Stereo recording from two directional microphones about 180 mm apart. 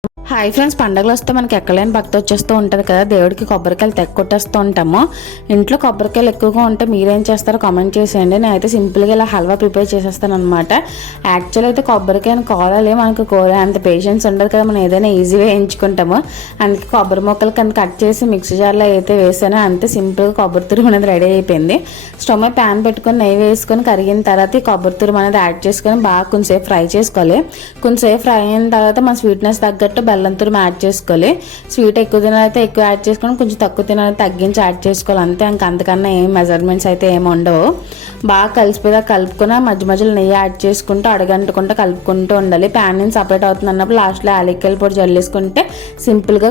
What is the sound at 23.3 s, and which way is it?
A woman's voice, 40° left (ahead or behind).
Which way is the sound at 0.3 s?
45° left (ahead or behind).